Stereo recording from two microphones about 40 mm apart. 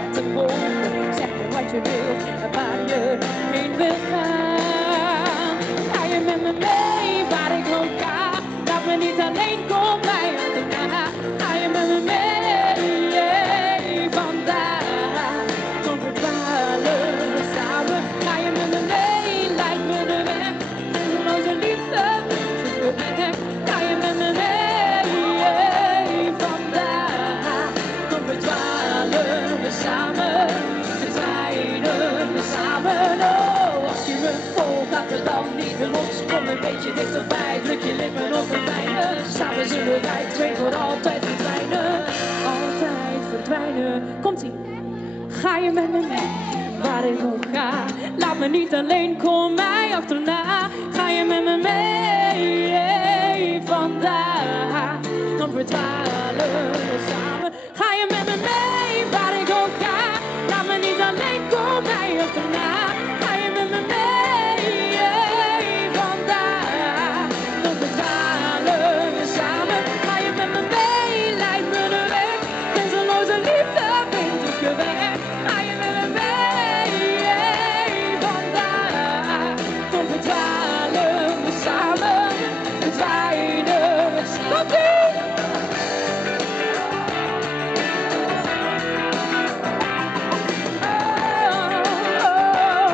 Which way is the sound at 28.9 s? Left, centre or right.
Right.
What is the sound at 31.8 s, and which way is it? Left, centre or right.
Music, right.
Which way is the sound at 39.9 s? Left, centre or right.
Right.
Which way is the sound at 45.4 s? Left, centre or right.
Right.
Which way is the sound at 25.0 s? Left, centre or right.
Right.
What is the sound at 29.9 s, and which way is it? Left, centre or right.
Music, right.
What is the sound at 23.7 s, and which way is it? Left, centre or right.
Music, right.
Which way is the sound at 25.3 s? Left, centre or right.
Right.